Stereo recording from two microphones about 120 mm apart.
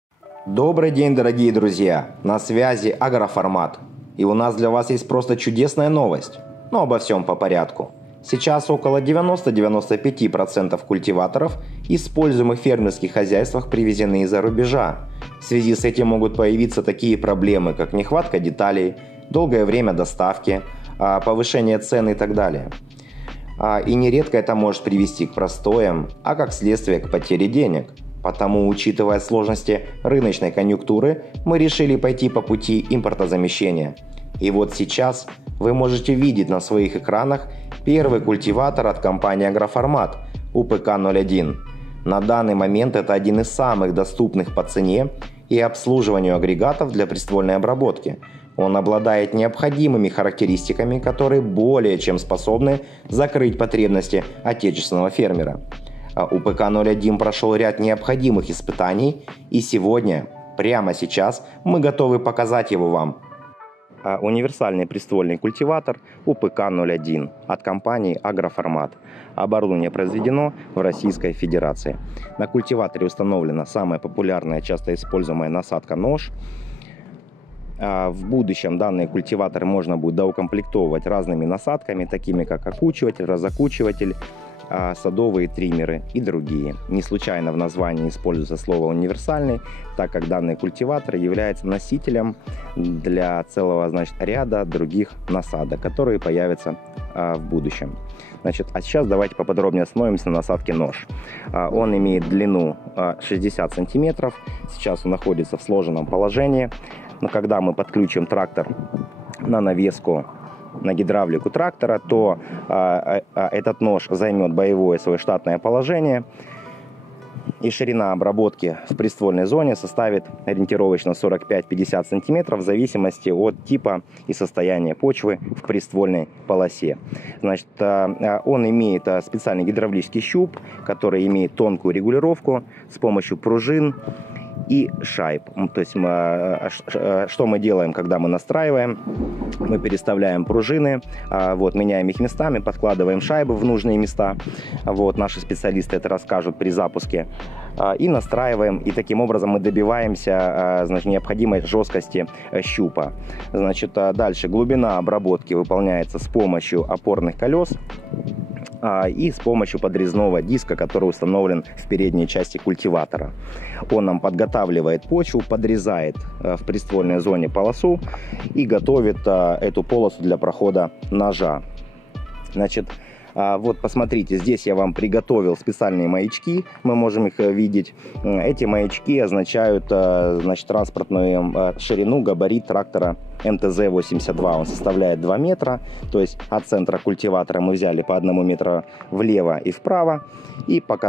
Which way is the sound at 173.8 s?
35° left (ahead or behind).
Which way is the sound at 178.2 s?
20° left (ahead or behind).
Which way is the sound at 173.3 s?
20° left (ahead or behind).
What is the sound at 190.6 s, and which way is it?
Speech, 35° left (ahead or behind).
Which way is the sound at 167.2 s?
20° left (ahead or behind).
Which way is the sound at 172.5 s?
30° left (ahead or behind).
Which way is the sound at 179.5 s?
35° left (ahead or behind).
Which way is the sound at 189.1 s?
25° left (ahead or behind).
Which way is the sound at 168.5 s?
25° left (ahead or behind).